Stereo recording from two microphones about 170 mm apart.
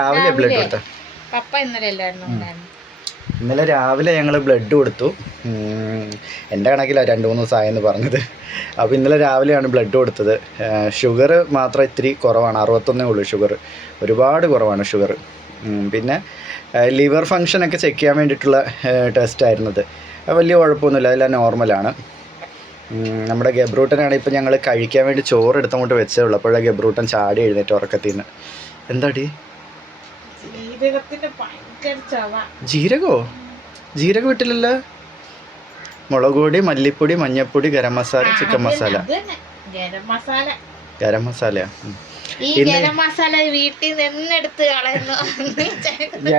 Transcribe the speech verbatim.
രാവിലെ ബ്ലഡ് കൊടുത്ത പപ്പ ഇന്നലെ എല്ലാവരും ഉണ്ടായിരുന്നു. ഇന്നലെ രാവിലെ ഞങ്ങൾ ബ്ലഡ് കൊടുത്തു. എൻ്റെ കണക്കിലാണ് രണ്ട് മൂന്ന് ദിവസമായെന്ന് പറഞ്ഞത്. അപ്പോൾ ഇന്നലെ രാവിലെയാണ് ബ്ലഡ് കൊടുത്തത്. ഷുഗർ മാത്രം ഇത്തിരി കുറവാണ്, അറുപത്തൊന്നേ ഉള്ളൂ ഷുഗർ, ഒരുപാട് കുറവാണ് ഷുഗർ. പിന്നെ ലിവർ ഫങ്ഷനൊക്കെ ചെക്ക് ചെയ്യാൻ വേണ്ടിയിട്ടുള്ള ടെസ്റ്റായിരുന്നത്. വലിയ കുഴപ്പമൊന്നുമില്ല, അതെല്ലാം നോർമലാണ്. നമ്മുടെ ഗബ്രൂട്ടനാണ് ഇപ്പോൾ ഞങ്ങൾ കഴിക്കാൻ വേണ്ടി ചോറ് എടുത്തങ്ങോട്ട് വെച്ചേ ഉള്ളൂ. അപ്പോഴാണ് ഗബ്രൂട്ടൻ ചാടി എഴുന്നേറ്റ് ഉറക്കത്തിൽ നിന്ന്. എന്താടി? ജീരകോ? ജീരകം ഇട്ടില്ലല്ലോ. മുളക് പൊടി, മല്ലിപ്പൊടി, മഞ്ഞൾപ്പൊടി, ഗരം മസാല, ചിക്കൻ മസാല. ഗരം മസാലയാ? ഈ ഗരം മസാല വീട്ടിൽ നിന്ന് എടുത്ത് കളയുന്നു.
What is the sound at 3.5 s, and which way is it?
Speech, 15° right (ahead or behind).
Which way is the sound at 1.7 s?
30° left (ahead or behind).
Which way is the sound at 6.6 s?
5° right (ahead or behind).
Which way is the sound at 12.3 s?
15° right (ahead or behind).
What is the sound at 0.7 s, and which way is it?
Speech, 5° right (ahead or behind).